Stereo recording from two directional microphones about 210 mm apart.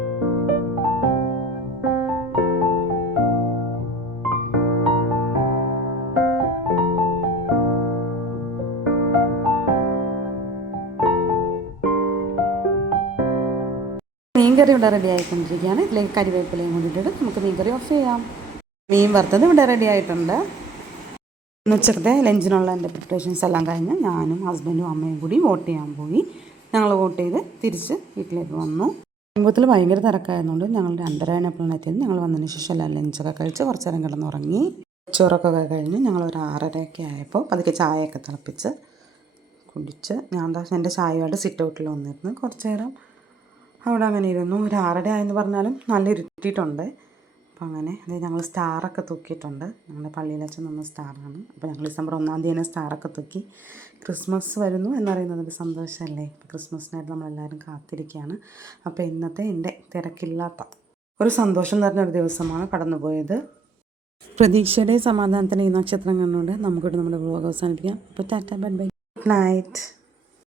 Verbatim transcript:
മീൻകറി ഇവിടെ റെഡി ആയിക്കൊണ്ടിരിക്കുകയാണ്. ഇതിലേക്ക് കരിവേപ്പിലയും കൊണ്ടിട്ടിട്ട് നമുക്ക് മീൻകറി ഓഫ് ചെയ്യാം. മീൻ വറുത്തത് ഇവിടെ റെഡി ആയിട്ടുണ്ട്. ഉച്ചക്കത്തെ ലഞ്ചിനുള്ള എൻ്റെ പ്രിപ്പറേഷൻസ് എല്ലാം കഴിഞ്ഞ് ഞാനും ഹസ്ബൻഡും അമ്മയും കൂടി വോട്ട് ചെയ്യാൻ പോയി. ഞങ്ങൾ വോട്ട് ചെയ്ത് തിരിച്ച് വീട്ടിലേക്ക് വന്നു. കുടുംബത്തിൽ ഭയങ്കര തിരക്കായതുകൊണ്ട് ഞങ്ങൾ രണ്ടരയായപ്പോഴാണ് എത്തിയത്. ഞങ്ങൾ വന്നതിന് ശേഷം എല്ലാം ലഞ്ചൊക്കെ കഴിച്ച് കുറച്ച് നേരം കിടന്നുറങ്ങി. ചോറൊക്കെ കഴിഞ്ഞ് ഞങ്ങൾ ഒരു ആറരയൊക്കെ ആയപ്പോൾ പതുക്കെ ചായയൊക്കെ തിളപ്പിച്ച് കുടിച്ച് ഞാൻ എൻ്റെ ചായയോടെ സിറ്റ് ഔട്ടിൽ വന്നിരുന്നു കുറച്ച് നേരം അവിടെ അങ്ങനെ ഇരുന്നു. ഒരു ആറര ആയെന്ന് പറഞ്ഞാലും നല്ല ഇരുട്ടിയിട്ടുണ്ട്. അപ്പോൾ അങ്ങനെ അതായത് ഞങ്ങൾ സ്റ്റാറൊക്കെ തൂക്കിയിട്ടുണ്ട്. ഞങ്ങളുടെ പള്ളിയിൽ വെച്ച് നിന്ന സ്റ്റാറാണ്. അപ്പോൾ ഞങ്ങൾ ഡിസംബർ ഒന്നാം തീയതി സ്റ്റാറൊക്കെ തൂക്കി. ക്രിസ്മസ് വരുന്നു എന്നറിയുന്നത് ഒരു സന്തോഷമല്ലേ. അപ്പോൾ ക്രിസ്മസിനായിട്ട് നമ്മളെല്ലാവരും കാത്തിരിക്കുകയാണ്. അപ്പോൾ ഇന്നത്തെ എൻ്റെ തിരക്കില്ലാത്ത ഒരു സന്തോഷം നിറഞ്ഞൊരു ദിവസമാണ് കടന്നുപോയത്. പ്രതീക്ഷയുടെ സമാധാനത്തിന് ഈ നക്ഷത്രം കണ്ടുകൊണ്ട് നമുക്കിവിടെ നമ്മുടെ വ്ലോഗ് അവസാനിപ്പിക്കാം. അപ്പോൾ Tata bye bye good night.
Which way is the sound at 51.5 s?
10° right (ahead or behind).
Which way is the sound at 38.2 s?
25° right (ahead or behind).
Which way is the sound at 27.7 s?
10° left (ahead or behind).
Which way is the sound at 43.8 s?
10° right (ahead or behind).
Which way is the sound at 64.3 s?
30° right (ahead or behind).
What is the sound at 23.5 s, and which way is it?
Speech, 5° right (ahead or behind).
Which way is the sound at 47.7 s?
10° right (ahead or behind).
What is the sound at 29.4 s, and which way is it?
A woman's voice, 20° right (ahead or behind).